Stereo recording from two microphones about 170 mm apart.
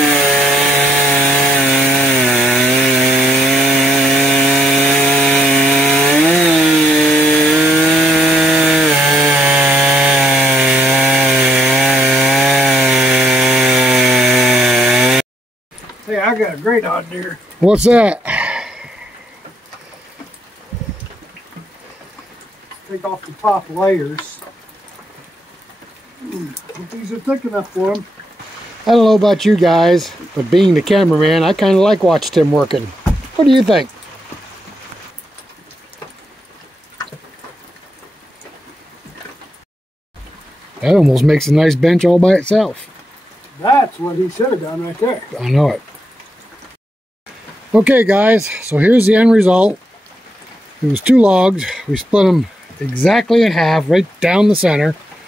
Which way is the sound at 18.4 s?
5° right (ahead or behind).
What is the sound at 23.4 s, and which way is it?
Speech, 5° left (ahead or behind).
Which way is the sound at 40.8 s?
5° right (ahead or behind).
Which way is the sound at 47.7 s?
5° right (ahead or behind).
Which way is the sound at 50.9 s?
10° right (ahead or behind).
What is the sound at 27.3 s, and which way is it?
Speech, 5° right (ahead or behind).